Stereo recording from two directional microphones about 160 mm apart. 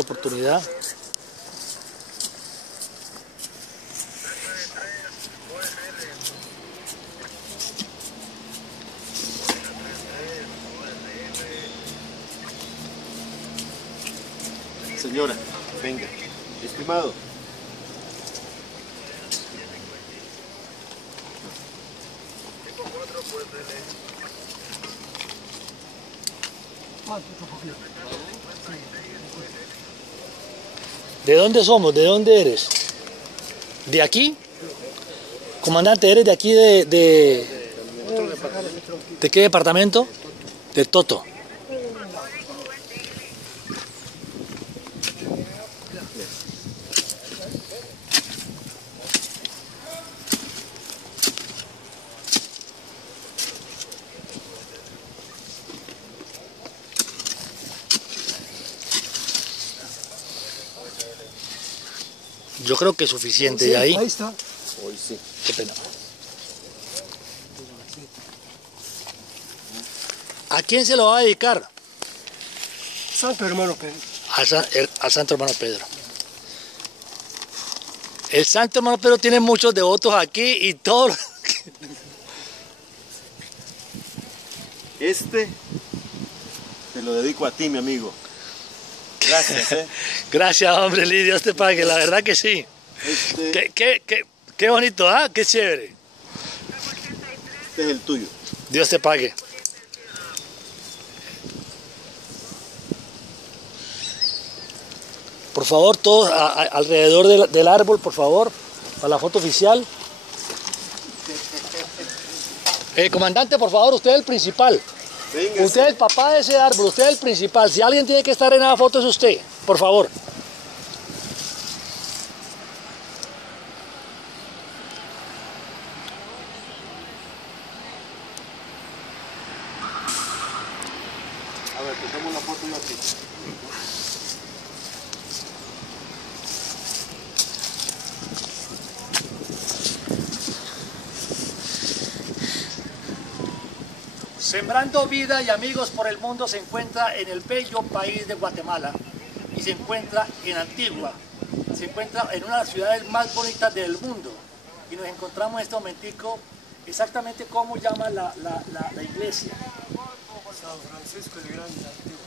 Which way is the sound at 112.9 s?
10° left (ahead or behind).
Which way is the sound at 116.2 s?
25° left (ahead or behind).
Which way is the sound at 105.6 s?
30° right (ahead or behind).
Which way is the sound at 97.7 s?
15° right (ahead or behind).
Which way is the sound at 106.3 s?
10° right (ahead or behind).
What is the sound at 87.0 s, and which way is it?
Speech, 15° right (ahead or behind).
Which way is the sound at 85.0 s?
5° left (ahead or behind).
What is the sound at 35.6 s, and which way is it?
Speech, 35° right (ahead or behind).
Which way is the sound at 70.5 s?
25° left (ahead or behind).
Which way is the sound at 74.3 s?
5° left (ahead or behind).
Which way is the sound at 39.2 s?
25° right (ahead or behind).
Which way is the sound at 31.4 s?
35° right (ahead or behind).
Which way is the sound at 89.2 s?
10° right (ahead or behind).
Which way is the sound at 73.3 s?
15° right (ahead or behind).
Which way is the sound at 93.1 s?
15° right (ahead or behind).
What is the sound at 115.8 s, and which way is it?
Speech, 25° left (ahead or behind).